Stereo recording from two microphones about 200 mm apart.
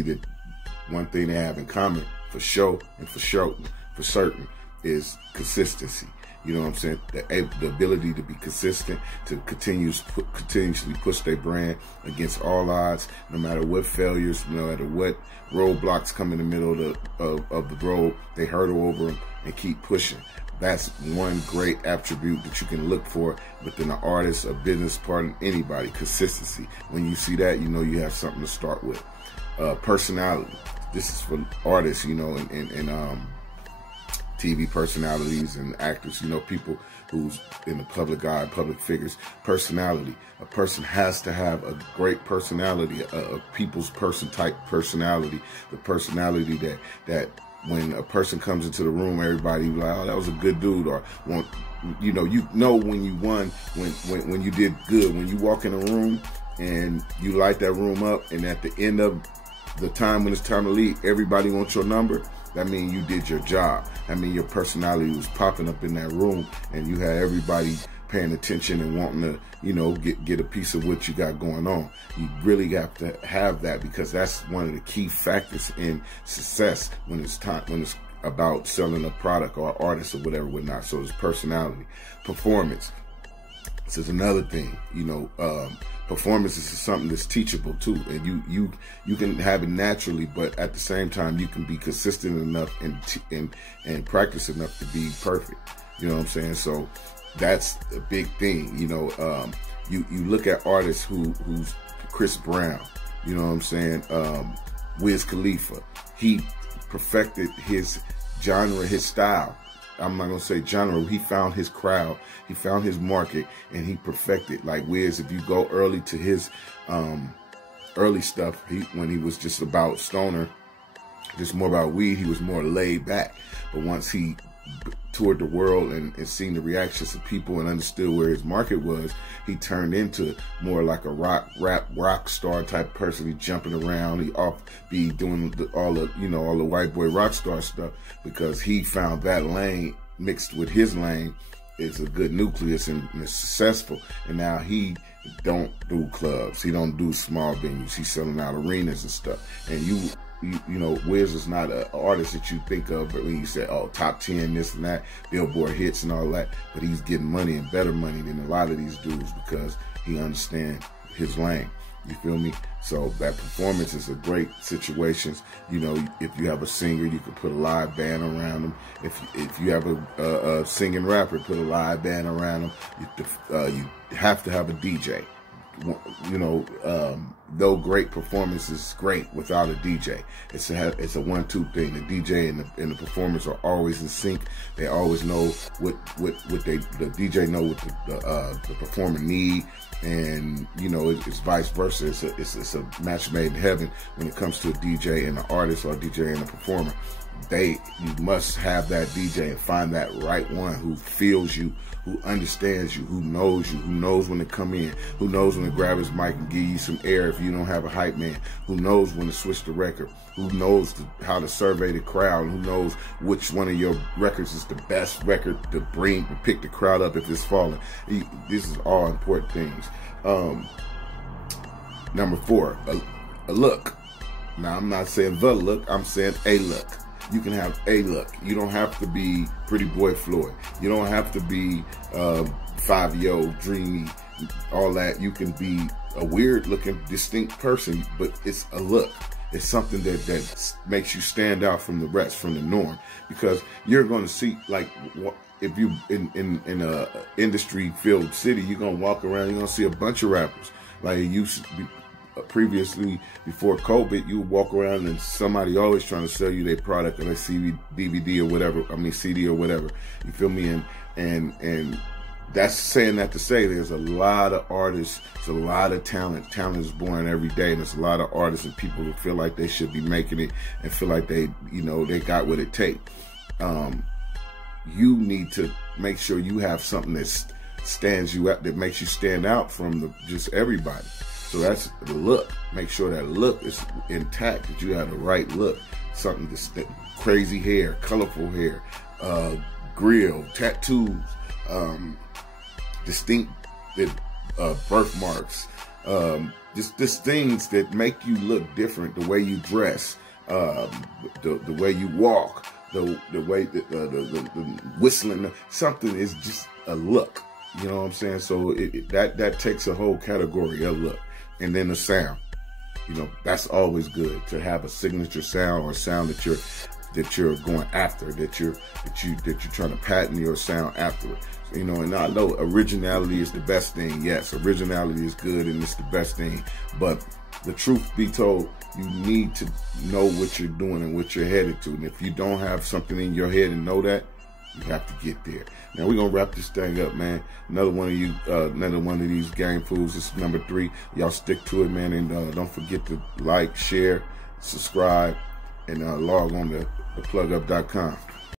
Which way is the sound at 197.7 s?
Centre (ahead or behind).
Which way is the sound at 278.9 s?
15° left (ahead or behind).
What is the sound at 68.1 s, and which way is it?
Speech, 10° left (ahead or behind).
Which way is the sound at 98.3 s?
5° left (ahead or behind).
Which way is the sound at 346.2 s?
Centre (ahead or behind).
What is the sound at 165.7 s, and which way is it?
Speech, centre (ahead or behind).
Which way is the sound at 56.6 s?
50° right (ahead or behind).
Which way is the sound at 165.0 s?
10° left (ahead or behind).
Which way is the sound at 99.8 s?
15° left (ahead or behind).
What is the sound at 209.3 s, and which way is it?
Speech, 10° left (ahead or behind).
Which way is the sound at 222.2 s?
10° left (ahead or behind).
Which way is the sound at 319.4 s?
15° left (ahead or behind).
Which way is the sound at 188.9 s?
15° left (ahead or behind).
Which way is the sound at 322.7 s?
10° left (ahead or behind).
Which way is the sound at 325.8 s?
10° left (ahead or behind).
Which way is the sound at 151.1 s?
15° left (ahead or behind).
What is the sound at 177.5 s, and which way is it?
Speech, 15° left (ahead or behind).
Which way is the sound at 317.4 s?
Centre (ahead or behind).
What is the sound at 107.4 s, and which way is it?
Speech, centre (ahead or behind).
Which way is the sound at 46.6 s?
10° left (ahead or behind).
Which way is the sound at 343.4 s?
10° left (ahead or behind).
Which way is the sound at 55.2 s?
15° left (ahead or behind).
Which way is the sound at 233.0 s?
5° left (ahead or behind).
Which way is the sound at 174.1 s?
10° left (ahead or behind).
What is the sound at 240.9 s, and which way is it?
Speech, 10° left (ahead or behind).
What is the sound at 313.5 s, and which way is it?
Speech, 15° left (ahead or behind).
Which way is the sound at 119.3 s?
10° left (ahead or behind).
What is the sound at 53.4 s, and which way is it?
Speech, centre (ahead or behind).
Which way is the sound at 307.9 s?
15° left (ahead or behind).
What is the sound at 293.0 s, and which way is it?
Speech, 50° right (ahead or behind).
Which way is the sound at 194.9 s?
10° left (ahead or behind).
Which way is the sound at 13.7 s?
10° left (ahead or behind).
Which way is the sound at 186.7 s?
5° left (ahead or behind).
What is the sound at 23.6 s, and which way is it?
Speech, centre (ahead or behind).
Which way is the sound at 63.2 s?
10° left (ahead or behind).